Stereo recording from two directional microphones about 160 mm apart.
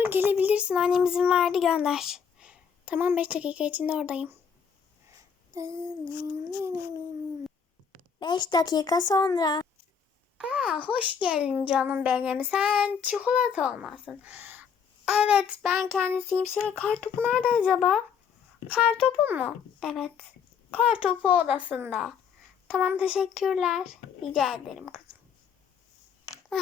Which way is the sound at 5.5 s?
20° right (ahead or behind).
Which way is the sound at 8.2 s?
25° left (ahead or behind).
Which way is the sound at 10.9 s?
5° right (ahead or behind).